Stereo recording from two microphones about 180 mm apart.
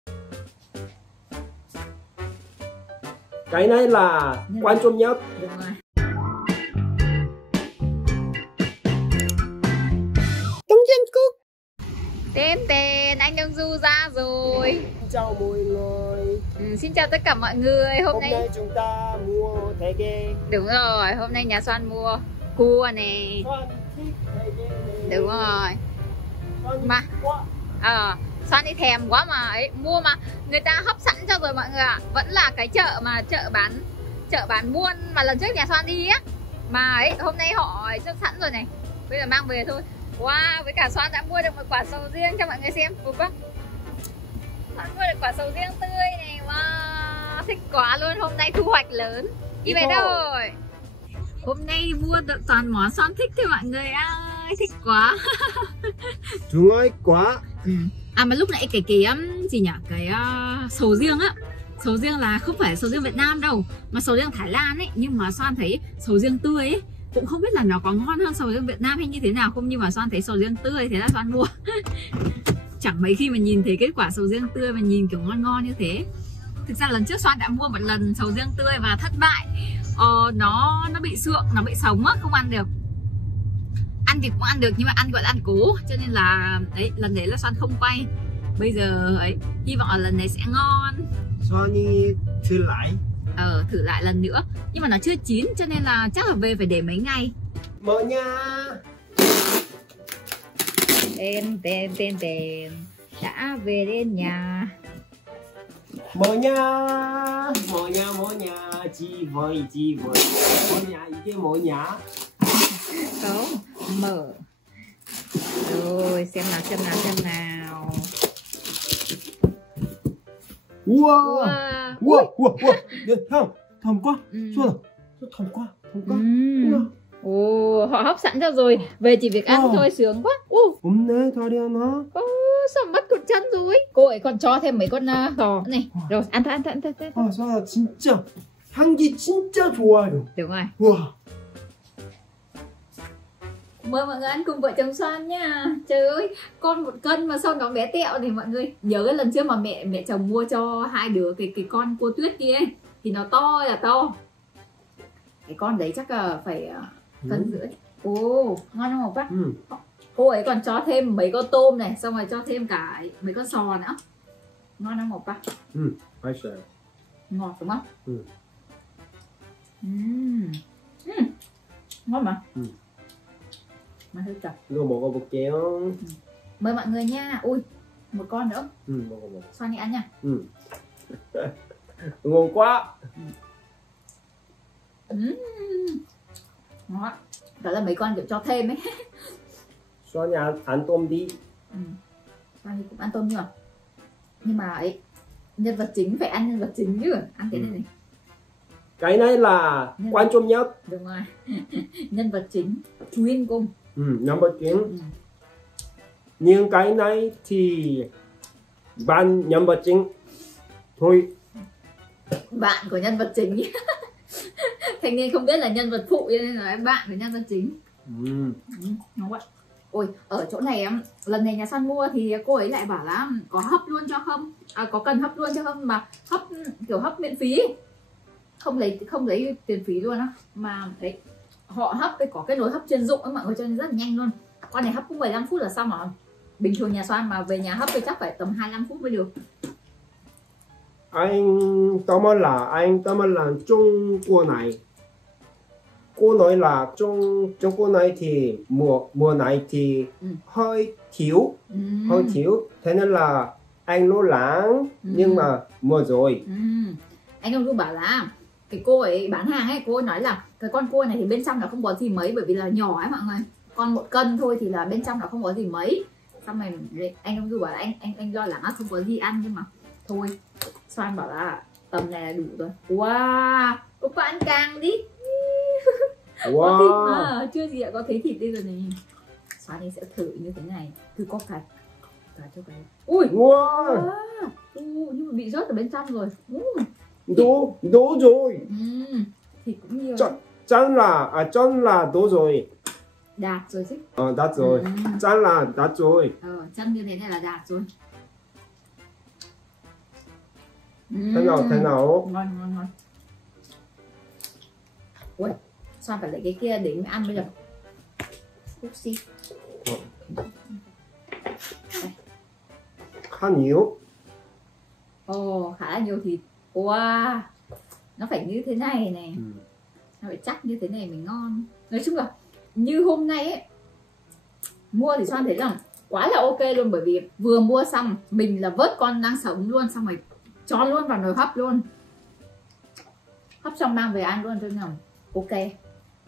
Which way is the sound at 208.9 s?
5° left (ahead or behind).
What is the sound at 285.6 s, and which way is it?
Speech, 20° left (ahead or behind).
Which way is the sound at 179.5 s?
15° left (ahead or behind).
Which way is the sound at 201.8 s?
25° left (ahead or behind).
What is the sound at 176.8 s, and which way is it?
Speech, 25° left (ahead or behind).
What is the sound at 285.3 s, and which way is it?
Speech, 5° left (ahead or behind).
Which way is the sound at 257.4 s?
25° left (ahead or behind).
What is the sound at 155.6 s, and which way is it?
Speech, 15° left (ahead or behind).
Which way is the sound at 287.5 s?
20° left (ahead or behind).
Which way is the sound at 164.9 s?
15° left (ahead or behind).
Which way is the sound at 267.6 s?
20° left (ahead or behind).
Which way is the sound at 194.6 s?
15° left (ahead or behind).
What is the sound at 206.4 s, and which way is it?
Speech, 5° left (ahead or behind).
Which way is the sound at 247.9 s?
Centre (ahead or behind).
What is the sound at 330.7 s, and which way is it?
A woman's voice, 20° left (ahead or behind).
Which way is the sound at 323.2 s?
25° left (ahead or behind).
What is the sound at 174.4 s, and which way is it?
Speech, 10° left (ahead or behind).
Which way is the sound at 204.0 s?
5° left (ahead or behind).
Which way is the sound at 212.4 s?
20° left (ahead or behind).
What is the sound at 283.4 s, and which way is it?
Speech, 5° left (ahead or behind).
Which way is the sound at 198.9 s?
5° left (ahead or behind).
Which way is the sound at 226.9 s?
15° left (ahead or behind).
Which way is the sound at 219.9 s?
15° left (ahead or behind).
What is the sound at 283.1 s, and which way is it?
Speech, 20° left (ahead or behind).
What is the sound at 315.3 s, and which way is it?
A woman's voice, 20° left (ahead or behind).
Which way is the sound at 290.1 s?
5° left (ahead or behind).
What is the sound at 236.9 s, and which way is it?
A woman's voice, 15° left (ahead or behind).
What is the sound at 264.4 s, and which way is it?
A woman's voice, 10° left (ahead or behind).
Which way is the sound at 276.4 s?
15° left (ahead or behind).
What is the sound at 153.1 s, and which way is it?
Speech, 25° left (ahead or behind).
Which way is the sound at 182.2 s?
10° left (ahead or behind).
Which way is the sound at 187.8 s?
20° left (ahead or behind).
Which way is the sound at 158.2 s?
15° left (ahead or behind).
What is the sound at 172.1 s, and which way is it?
Speech, 15° left (ahead or behind).